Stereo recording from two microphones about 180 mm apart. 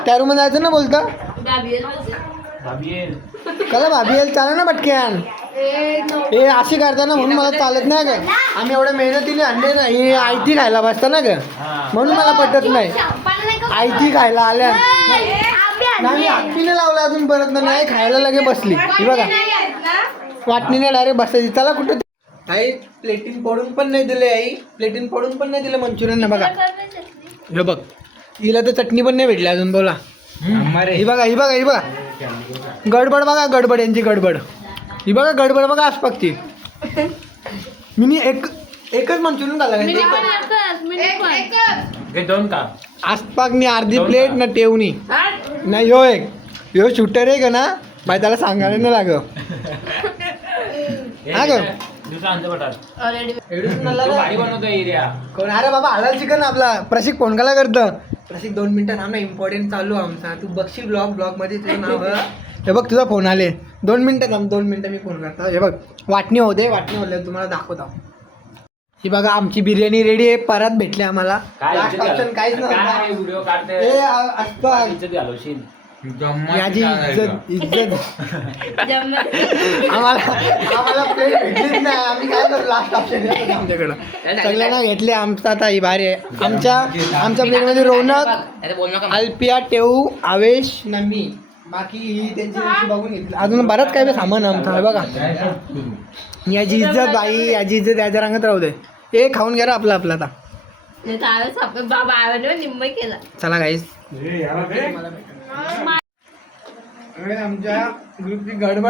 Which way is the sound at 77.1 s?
25° left (ahead or behind).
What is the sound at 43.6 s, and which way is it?
Speech, centre (ahead or behind).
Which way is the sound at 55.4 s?
5° right (ahead or behind).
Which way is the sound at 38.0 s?
20° left (ahead or behind).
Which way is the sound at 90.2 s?
10° left (ahead or behind).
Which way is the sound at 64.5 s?
15° right (ahead or behind).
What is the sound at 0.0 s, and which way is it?
Speech, 5° right (ahead or behind).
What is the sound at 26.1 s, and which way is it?
Speech, 10° left (ahead or behind).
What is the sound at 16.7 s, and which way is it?
A woman's voice, centre (ahead or behind).